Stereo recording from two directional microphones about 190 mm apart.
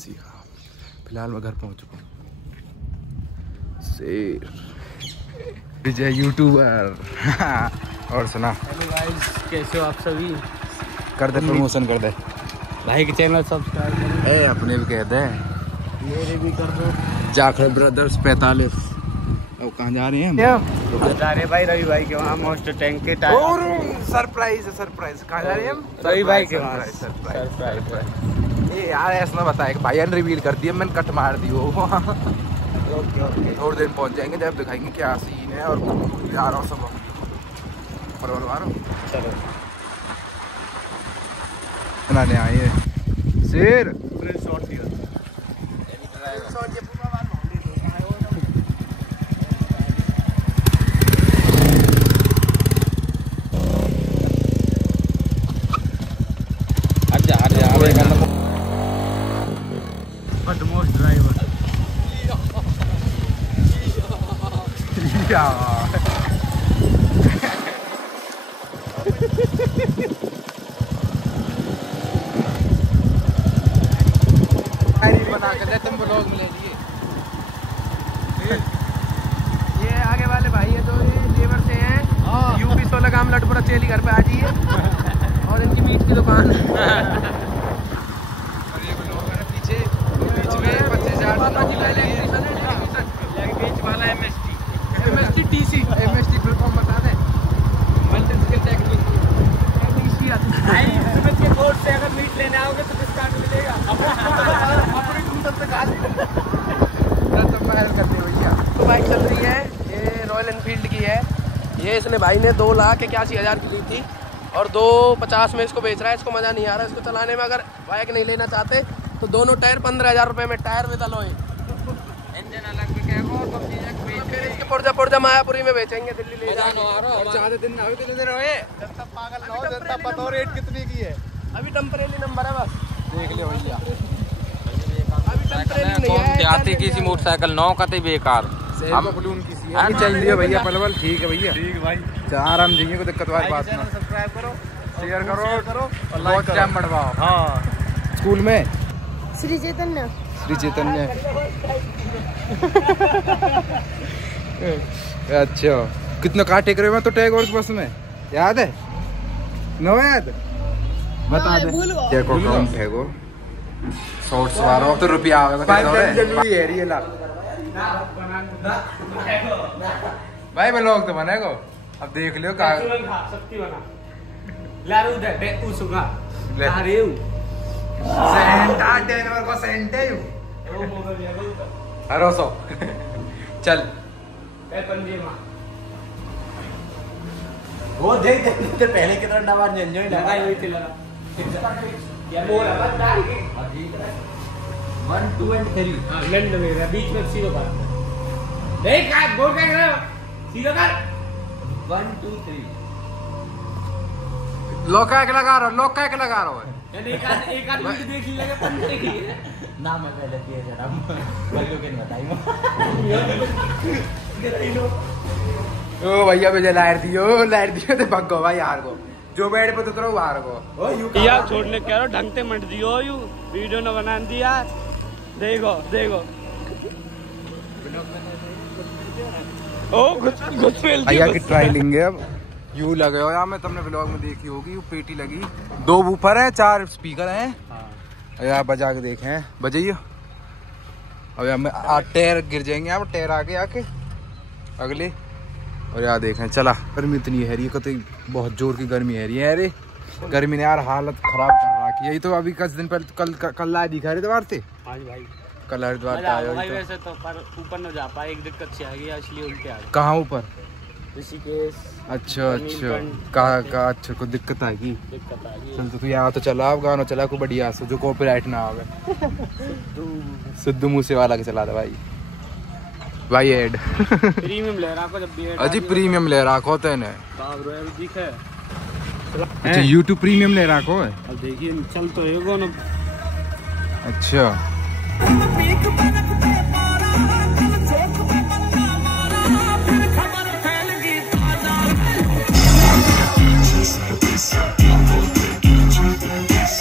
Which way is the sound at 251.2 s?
10° left (ahead or behind).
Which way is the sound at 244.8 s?
5° left (ahead or behind).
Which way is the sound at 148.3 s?
10° right (ahead or behind).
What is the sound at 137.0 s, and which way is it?
Speech, 5° right (ahead or behind).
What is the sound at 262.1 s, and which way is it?
Speech, 5° right (ahead or behind).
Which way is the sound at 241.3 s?
Centre (ahead or behind).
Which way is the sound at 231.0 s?
20° right (ahead or behind).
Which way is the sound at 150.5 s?
5° right (ahead or behind).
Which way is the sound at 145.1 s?
5° right (ahead or behind).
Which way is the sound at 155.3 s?
5° right (ahead or behind).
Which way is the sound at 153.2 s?
50° left (ahead or behind).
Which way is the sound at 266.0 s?
5° right (ahead or behind).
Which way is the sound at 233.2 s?
15° right (ahead or behind).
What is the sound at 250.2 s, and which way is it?
Speech, centre (ahead or behind).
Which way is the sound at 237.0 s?
Centre (ahead or behind).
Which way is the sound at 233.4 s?
5° right (ahead or behind).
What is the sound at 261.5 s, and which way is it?
Speech, 20° left (ahead or behind).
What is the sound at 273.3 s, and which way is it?
Speech, 10° right (ahead or behind).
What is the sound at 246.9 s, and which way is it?
Speech, centre (ahead or behind).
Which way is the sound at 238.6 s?
20° right (ahead or behind).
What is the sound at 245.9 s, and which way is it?
Speech, 20° right (ahead or behind).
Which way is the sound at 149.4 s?
15° left (ahead or behind).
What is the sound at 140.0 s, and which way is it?
Speech, 5° left (ahead or behind).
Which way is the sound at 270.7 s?
5° right (ahead or behind).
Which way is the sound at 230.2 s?
10° left (ahead or behind).